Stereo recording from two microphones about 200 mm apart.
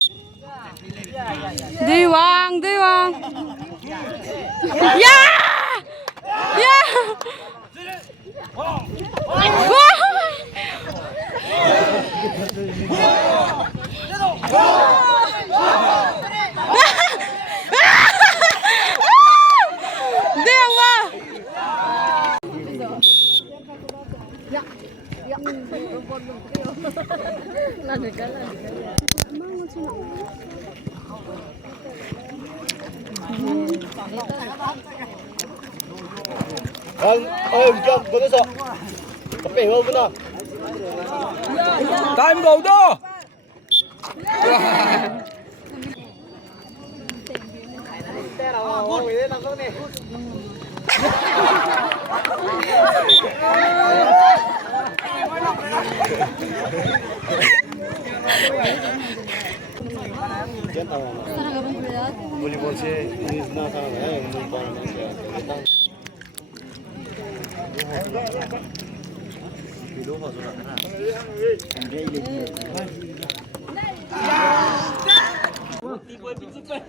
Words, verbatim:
Duy Hoàng, Duy Hoàng. Yeah! Yeah! Điên mà. 응, 응, 좀 보내서. 갑자기 오구나. 타임 고도. Voleibol se Nizna sana है उन्हीं पर मैं क्या करता हूँ किलो हो जाता है ना ये ये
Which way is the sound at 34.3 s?
10° right (ahead or behind).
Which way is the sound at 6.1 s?
15° right (ahead or behind).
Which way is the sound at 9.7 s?
Centre (ahead or behind).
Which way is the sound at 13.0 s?
45° right (ahead or behind).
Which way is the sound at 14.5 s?
25° right (ahead or behind).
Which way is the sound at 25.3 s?
35° right (ahead or behind).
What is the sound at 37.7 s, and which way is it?
Speech, 55° left (ahead or behind).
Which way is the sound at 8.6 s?
5° right (ahead or behind).